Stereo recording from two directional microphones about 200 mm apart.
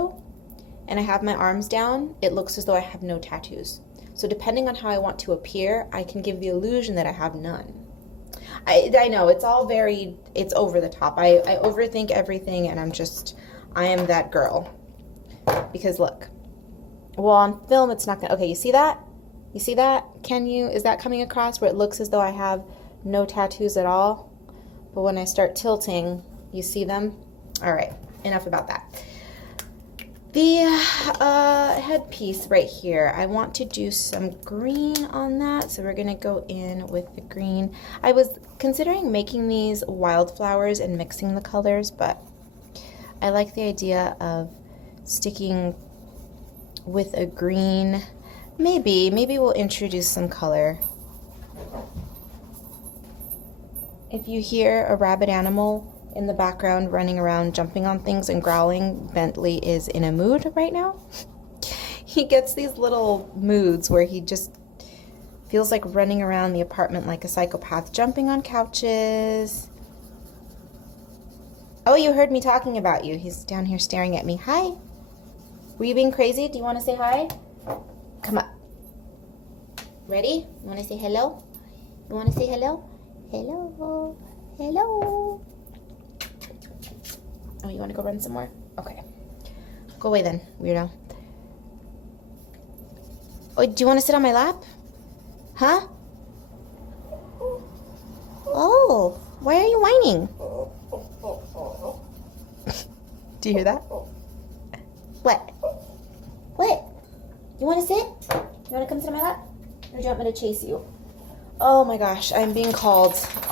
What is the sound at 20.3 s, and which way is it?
Speech, 40° left (ahead or behind).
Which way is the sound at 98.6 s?
40° left (ahead or behind).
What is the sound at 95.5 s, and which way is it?
Speech, 45° left (ahead or behind).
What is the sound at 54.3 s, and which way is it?
A woman's voice, 40° left (ahead or behind).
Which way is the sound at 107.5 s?
25° left (ahead or behind).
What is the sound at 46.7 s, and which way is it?
A woman's voice, 45° left (ahead or behind).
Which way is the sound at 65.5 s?
40° left (ahead or behind).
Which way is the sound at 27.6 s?
55° left (ahead or behind).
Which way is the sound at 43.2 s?
45° left (ahead or behind).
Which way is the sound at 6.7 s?
50° left (ahead or behind).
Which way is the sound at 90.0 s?
50° left (ahead or behind).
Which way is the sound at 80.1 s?
45° left (ahead or behind).